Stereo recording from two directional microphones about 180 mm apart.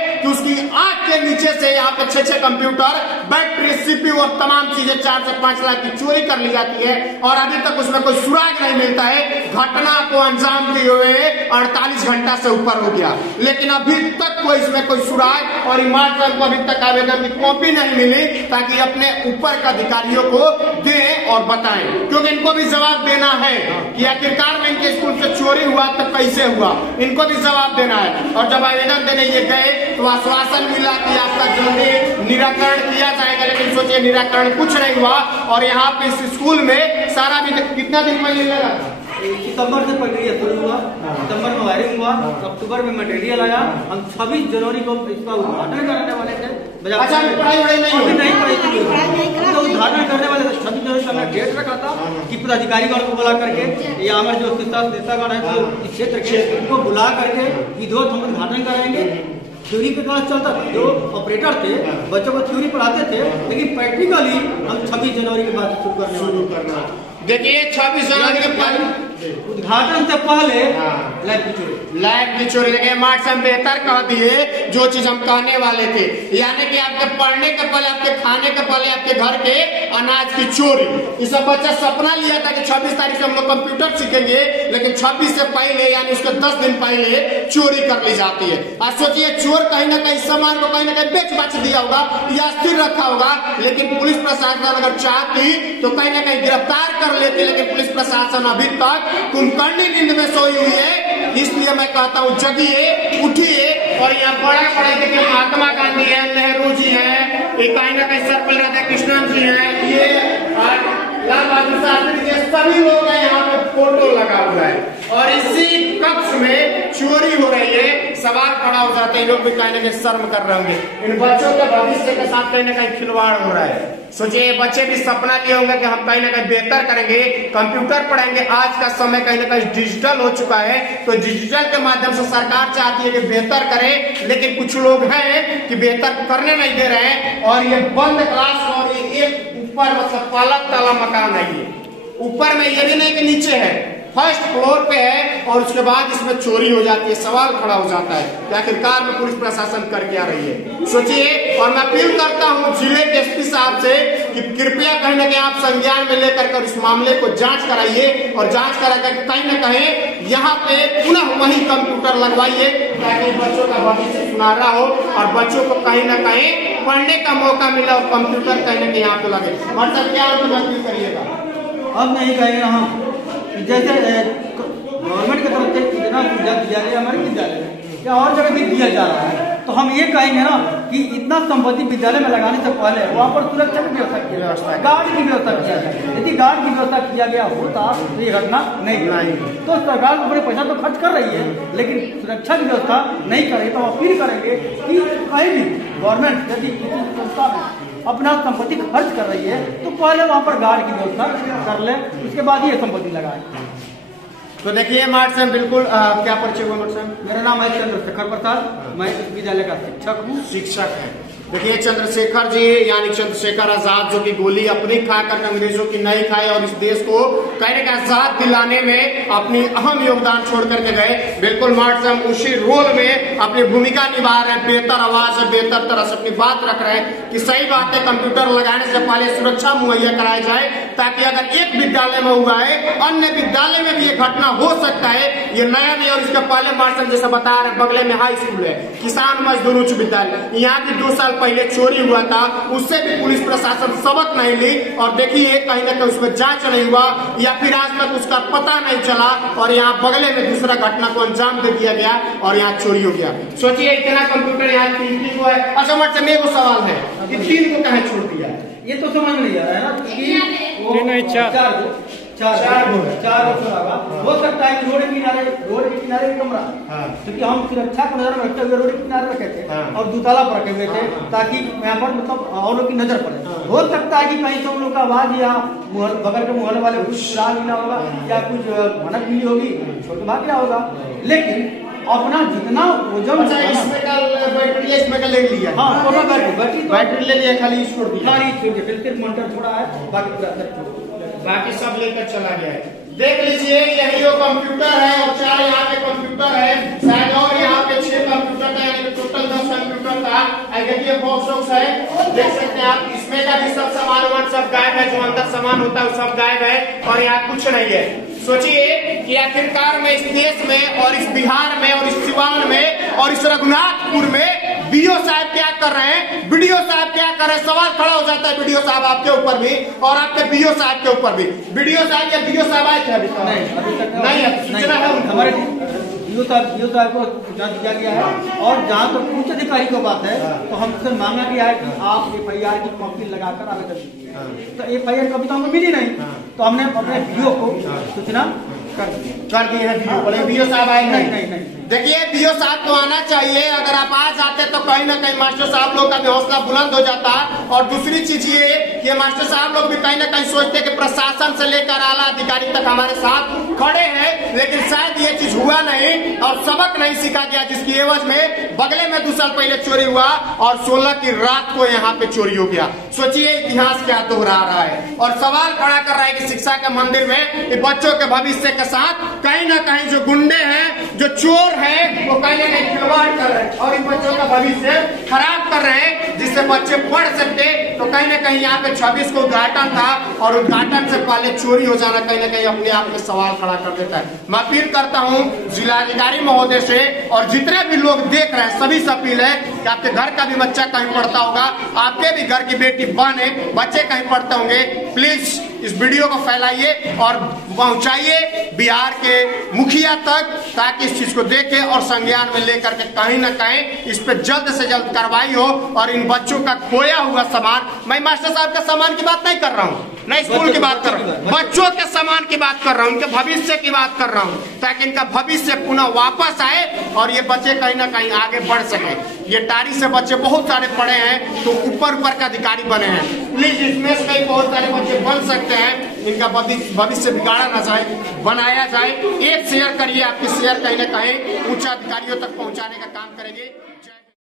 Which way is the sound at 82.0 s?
20° left (ahead or behind).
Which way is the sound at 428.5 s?
30° left (ahead or behind).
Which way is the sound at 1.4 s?
15° left (ahead or behind).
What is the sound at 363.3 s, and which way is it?
A woman's voice, 15° left (ahead or behind).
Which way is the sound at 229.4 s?
15° left (ahead or behind).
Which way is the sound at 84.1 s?
15° left (ahead or behind).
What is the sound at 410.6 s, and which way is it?
A man's voice, centre (ahead or behind).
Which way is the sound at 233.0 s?
20° left (ahead or behind).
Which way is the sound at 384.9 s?
10° left (ahead or behind).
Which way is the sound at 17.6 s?
15° left (ahead or behind).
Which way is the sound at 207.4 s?
20° right (ahead or behind).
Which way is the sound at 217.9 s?
25° left (ahead or behind).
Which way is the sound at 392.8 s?
20° left (ahead or behind).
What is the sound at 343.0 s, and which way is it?
A woman's voice, 25° left (ahead or behind).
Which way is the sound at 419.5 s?
20° left (ahead or behind).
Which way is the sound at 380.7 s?
15° left (ahead or behind).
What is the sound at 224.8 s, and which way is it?
A man's voice, 15° left (ahead or behind).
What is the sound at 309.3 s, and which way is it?
A woman's voice, 30° left (ahead or behind).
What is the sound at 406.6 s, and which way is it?
A man's voice, 10° left (ahead or behind).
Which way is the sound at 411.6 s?
Centre (ahead or behind).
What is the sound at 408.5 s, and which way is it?
A man's voice, 25° left (ahead or behind).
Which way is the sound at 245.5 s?
20° left (ahead or behind).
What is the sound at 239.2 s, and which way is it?
A man's voice, 15° left (ahead or behind).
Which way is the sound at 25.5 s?
10° left (ahead or behind).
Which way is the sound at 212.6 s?
25° left (ahead or behind).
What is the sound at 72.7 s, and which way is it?
A woman's voice, 10° left (ahead or behind).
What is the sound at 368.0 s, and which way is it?
Speech, centre (ahead or behind).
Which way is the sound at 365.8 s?
15° left (ahead or behind).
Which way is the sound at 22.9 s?
10° left (ahead or behind).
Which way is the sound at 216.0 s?
20° left (ahead or behind).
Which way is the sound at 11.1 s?
15° left (ahead or behind).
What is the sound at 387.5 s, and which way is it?
A man's voice, 25° left (ahead or behind).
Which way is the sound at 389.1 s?
20° left (ahead or behind).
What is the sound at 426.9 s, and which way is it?
Speech, 15° left (ahead or behind).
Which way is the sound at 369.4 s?
45° left (ahead or behind).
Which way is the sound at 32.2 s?
10° left (ahead or behind).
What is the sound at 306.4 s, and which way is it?
Speech, 10° left (ahead or behind).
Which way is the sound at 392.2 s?
Centre (ahead or behind).